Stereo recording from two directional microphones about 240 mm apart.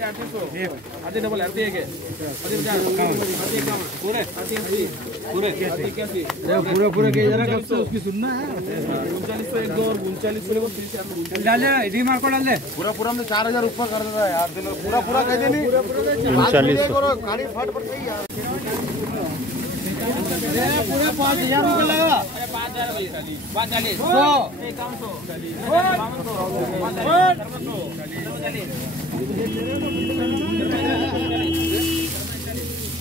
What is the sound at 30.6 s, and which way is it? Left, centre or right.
Speech, right.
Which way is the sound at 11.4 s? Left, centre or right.
Right.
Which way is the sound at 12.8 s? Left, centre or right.
Centre.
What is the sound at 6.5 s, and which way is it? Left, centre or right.
Speech, right.